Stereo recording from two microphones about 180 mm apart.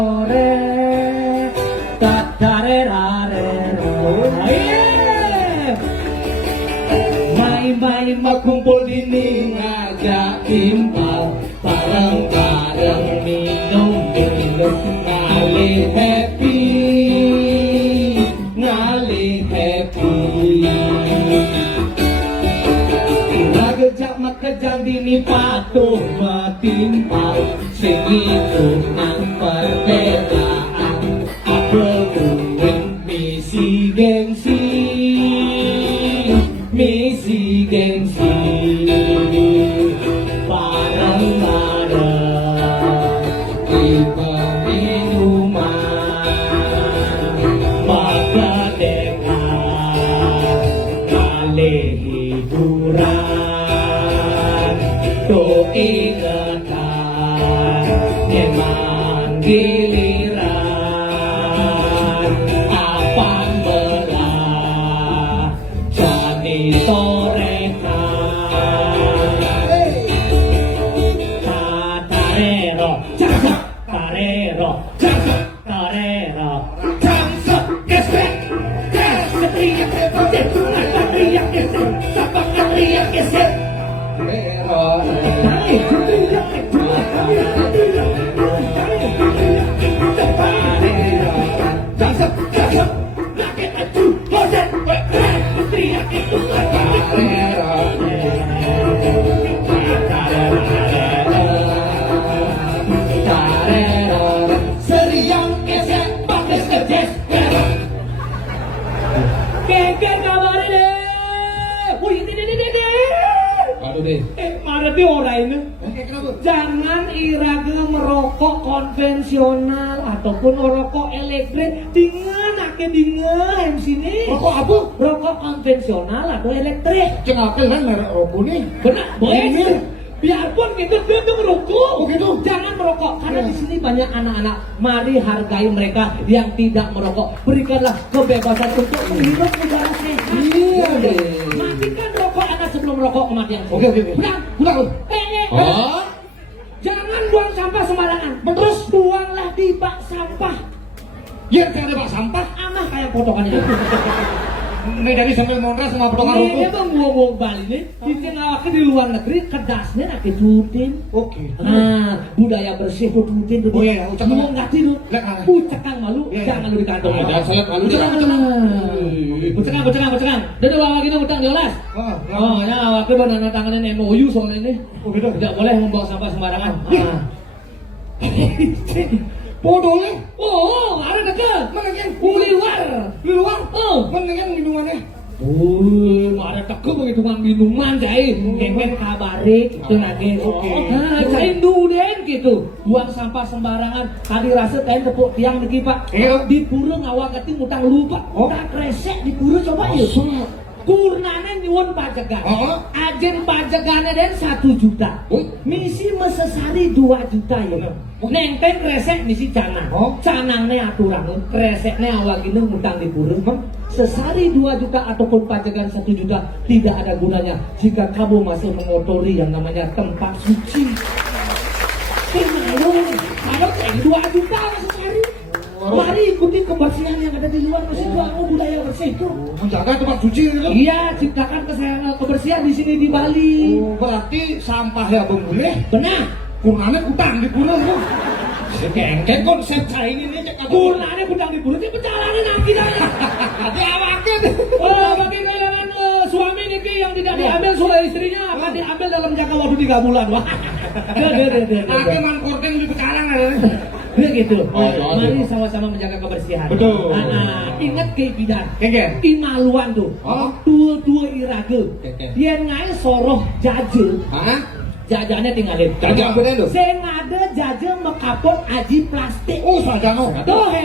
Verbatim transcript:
Main-main makumpul dini ngajak timpal, bareng-bareng minum-minum, ngalih happy, ngalih happy. Ngajak makejang dini patuh matimpal, sing itu nang perbedaan, apel duwin misi gengsi, misi gengsi, bareng-bareng di peminuman, kemerdekaan, ngalih hiburan, tuh ingatan, emang giliran, apaan belah, jani torekan, tatarero, jangsa, tarero, jangsa, tarero, jangsa, gesek, gesek, teriak, gesek, teriak, gesek, sabak, teriak, gesek, tarero, teriak, jangsa, jangsa, rakyat itu, bosan, teriak itu, tarero, tarero, seriang gesek, pakai sejes, keker kabar deh, wih ini ini ini ini, aduh deh, eh mana di orang ini? Jangan iraga merokok konvensional ataupun merokok elektrik, dengan ake dengan M C ini. Rokok apa? Rokok konvensional atau elektrik. Cengakel kan merek rokok nih. Benar, boleh. Biarpun kita duduk merokok, oh, gitu. Jangan merokok karena di sini banyak anak-anak. Mari hargai mereka yang tidak merokok. Berikanlah kebebasan untuk menghirup udara sehat. Iya deh. Matikan rokok anak sebelum merokok kematian. Oke oke oke. Pulang, pulang. Eh eh. Oh. Jangan buang sampah sembarangan. Terus buanglah di bak sampah. Ya ada bak sampah. Amah kayak potongannya. Ini dari sampai Monra sama potongan rumput. Ini bang buang-buang Bali nih. Di tengah di luar negeri kedasnya nak rutin. Oke. Nah budaya bersih rutin. Oh iya. Mau nggak tidur. Ucakkan malu. Jangan lu di kantong. Jangan saya malu. Ucakkan ucakkan ucakkan ucakkan. Dada bawa kita utang diolas. Oh ya waktu banana tanganin M O U soalnya ini. Oh gitu. Tidak boleh membawa sampah sembarangan. Podolnya? Oh, ada dekat. Mana kan? Di luar. Di luar? Oh, mana kan minumannya? Oh, ada dekat begitu kan minuman jahit. Kempen kabarik itu lagi. Oke. Nah, jahit duden gitu. Buang sampah sembarangan. Tadi rasa kain tepuk tiang lagi pak. Di pura ngawak kati ngutang lupa. Oh, tak resek di pura coba yuk. Kurnane nyuwun pajegan. Oh. Ajen pajegane den satu juta. Oh. Misi mesesari dua juta ya. Oh. Neng ten resek misi canang. Oh. Canangne aturan. Resekne awak ini ngutang di pura. Sesari dua juta ataupun pajegan satu juta tidak ada gunanya jika kamu masih mengotori yang namanya tempat suci. Kenapa? Kalau dua juta sesari. Mari ikuti kebersihan yang ada di luar masjid. Kamu budaya bersih itu. Menjaga tempat suci itu. Iya, ciptakan kebersihan di sini di Bali. Oh, berarti sampah ya bang boleh. Benar. Kurnane utang di pura itu. Kengkeng konsep saya ini nih. Kurnane utang di pura itu perjalanan nanti dah. Ada awaknya. Oh, bagi kalian suami niki yang tidak diambil oleh istrinya akan diambil dalam jangka waktu tiga bulan. Wah. Tapi mangkorteng di pekarangan ada. Begitu. Oh, mari sama-sama menjaga kebersihan. Betul. Nah, ingat keibidan. Kengkeng. Imaluan tuh. Oh. Tua-tua irage. Dia ngai soroh jajel. Hah? Jajannya tinggalin. Jajan apa itu? Sing ada jajel mekapot aji plastik. Oh, sajano. Tuh.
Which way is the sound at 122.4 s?
40° right (ahead or behind).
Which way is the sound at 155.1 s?
40° right (ahead or behind).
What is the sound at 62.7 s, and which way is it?
Music, 40° right (ahead or behind).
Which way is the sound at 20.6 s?
40° right (ahead or behind).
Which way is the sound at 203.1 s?
40° right (ahead or behind).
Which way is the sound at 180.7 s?
40° right (ahead or behind).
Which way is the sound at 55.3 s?
45° right (ahead or behind).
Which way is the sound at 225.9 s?
40° right (ahead or behind).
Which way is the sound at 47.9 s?
45° right (ahead or behind).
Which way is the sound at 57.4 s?
40° right (ahead or behind).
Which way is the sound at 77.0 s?
40° right (ahead or behind).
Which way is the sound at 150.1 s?
40° right (ahead or behind).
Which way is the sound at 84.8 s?
45° right (ahead or behind).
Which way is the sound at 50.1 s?
40° right (ahead or behind).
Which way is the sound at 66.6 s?
40° right (ahead or behind).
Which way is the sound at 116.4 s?
40° right (ahead or behind).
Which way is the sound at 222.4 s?
40° right (ahead or behind).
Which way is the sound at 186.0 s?
35° right (ahead or behind).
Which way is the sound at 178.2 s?
40° right (ahead or behind).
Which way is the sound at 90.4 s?
45° right (ahead or behind).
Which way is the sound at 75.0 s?
45° right (ahead or behind).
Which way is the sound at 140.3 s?
40° right (ahead or behind).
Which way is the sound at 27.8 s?
35° right (ahead or behind).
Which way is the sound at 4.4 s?
40° right (ahead or behind).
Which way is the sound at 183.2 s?
40° right (ahead or behind).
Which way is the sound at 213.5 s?
40° right (ahead or behind).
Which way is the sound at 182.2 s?
40° right (ahead or behind).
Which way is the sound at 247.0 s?
40° right (ahead or behind).